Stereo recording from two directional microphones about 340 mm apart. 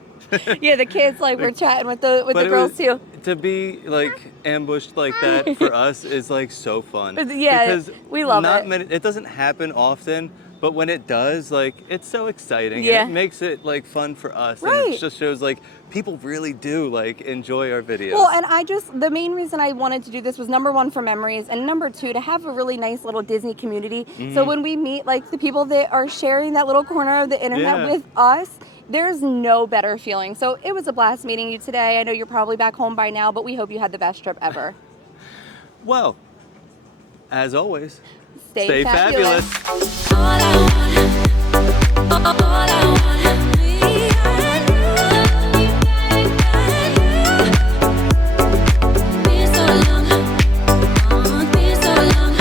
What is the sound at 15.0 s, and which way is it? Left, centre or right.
Speech, left.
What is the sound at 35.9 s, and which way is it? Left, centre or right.
Speech, left.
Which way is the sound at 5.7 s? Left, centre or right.
Left.